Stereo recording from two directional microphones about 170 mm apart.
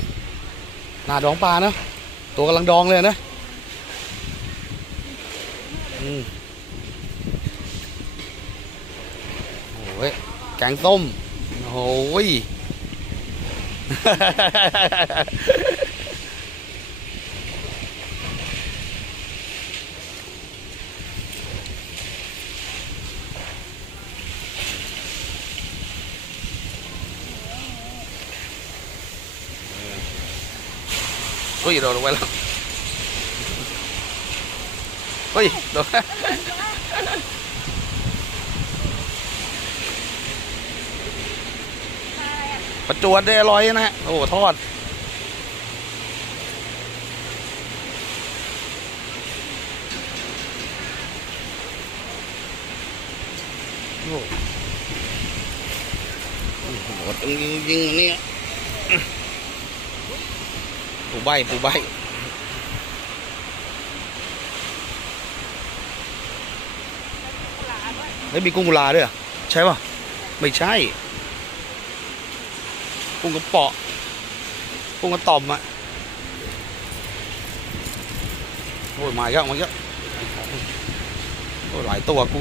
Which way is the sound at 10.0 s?
20° left (ahead or behind).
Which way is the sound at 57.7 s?
55° left (ahead or behind).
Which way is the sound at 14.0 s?
10° left (ahead or behind).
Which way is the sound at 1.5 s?
25° left (ahead or behind).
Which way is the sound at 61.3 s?
20° left (ahead or behind).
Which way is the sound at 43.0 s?
10° left (ahead or behind).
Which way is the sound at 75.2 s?
10° left (ahead or behind).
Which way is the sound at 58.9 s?
15° left (ahead or behind).